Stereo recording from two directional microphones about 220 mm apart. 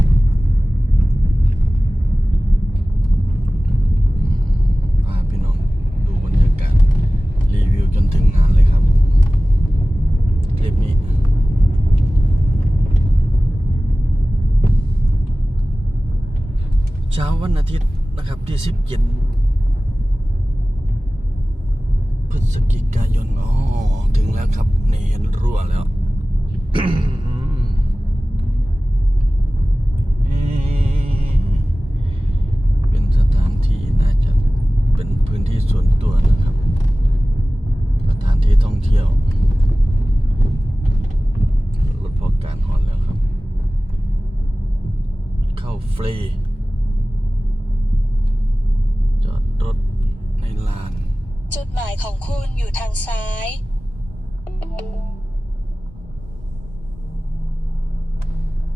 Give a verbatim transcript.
พาพี่น้องดูบรรยากาศรีวิวจนถึงงานเลยครับคลิปนี้เช้าวันอาทิตย์นะครับที่สิบเจ็ดพฤศจิกายนอ๋อถึงแล้วครับนี่เห็นรั่วแล้ว เป็นสถานที่น่าจะเป็นพื้นที่ส่วนตัวนะครับสถานที่ท่องเที่ยวรถพอการฮอนแล้วครับเข้าฟรีจอดรถในลานจุดหมายของคุณอยู่ทางซ้าย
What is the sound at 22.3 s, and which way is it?
Speech, 35° right (ahead or behind).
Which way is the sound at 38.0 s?
25° right (ahead or behind).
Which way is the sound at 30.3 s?
30° right (ahead or behind).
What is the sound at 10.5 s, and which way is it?
Vehicle, 25° right (ahead or behind).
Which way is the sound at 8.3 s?
30° right (ahead or behind).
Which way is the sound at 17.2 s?
25° right (ahead or behind).